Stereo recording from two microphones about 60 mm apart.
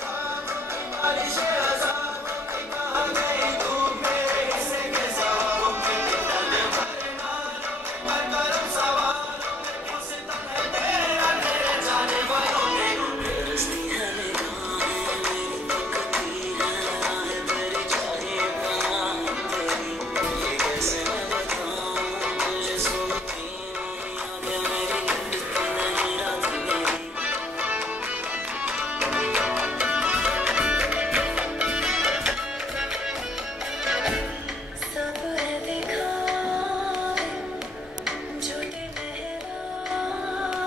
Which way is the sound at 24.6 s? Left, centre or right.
Right.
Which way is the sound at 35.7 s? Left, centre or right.
Centre.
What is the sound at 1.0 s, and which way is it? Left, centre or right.
Music, right.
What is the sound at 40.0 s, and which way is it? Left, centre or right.
Music, centre.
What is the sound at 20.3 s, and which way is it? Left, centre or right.
Music, centre.